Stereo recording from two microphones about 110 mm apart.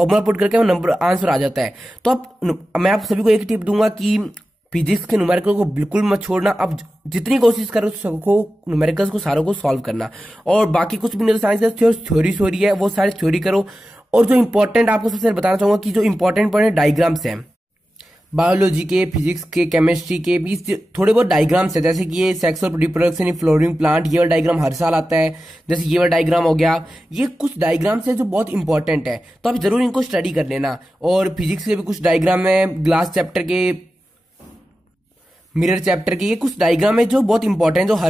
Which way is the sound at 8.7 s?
5° right (ahead or behind).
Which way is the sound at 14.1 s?
10° right (ahead or behind).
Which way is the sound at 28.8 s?
5° right (ahead or behind).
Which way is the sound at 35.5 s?
5° right (ahead or behind).